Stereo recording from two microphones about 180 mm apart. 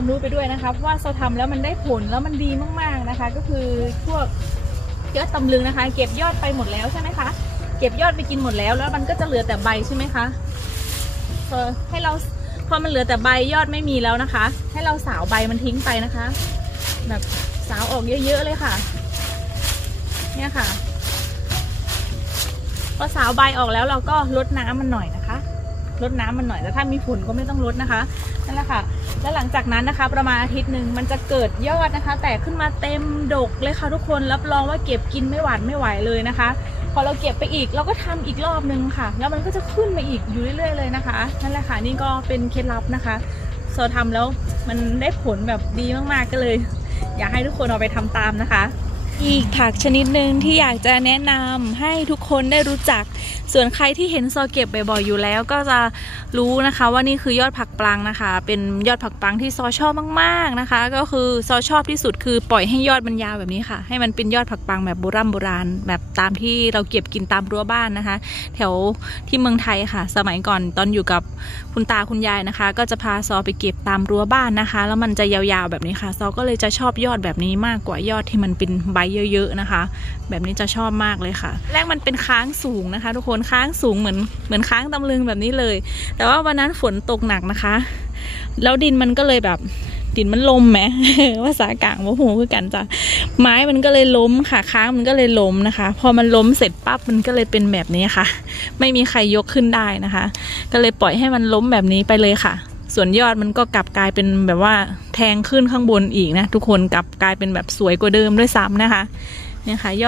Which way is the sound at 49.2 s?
35° left (ahead or behind).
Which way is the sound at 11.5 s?
Centre (ahead or behind).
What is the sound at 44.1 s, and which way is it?
Speech, 5° right (ahead or behind).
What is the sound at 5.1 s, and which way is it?
A woman's voice, 15° right (ahead or behind).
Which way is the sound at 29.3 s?
5° right (ahead or behind).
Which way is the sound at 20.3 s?
5° left (ahead or behind).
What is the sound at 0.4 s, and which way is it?
Speech, 10° right (ahead or behind).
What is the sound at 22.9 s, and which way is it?
Speech, centre (ahead or behind).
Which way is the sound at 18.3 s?
5° left (ahead or behind).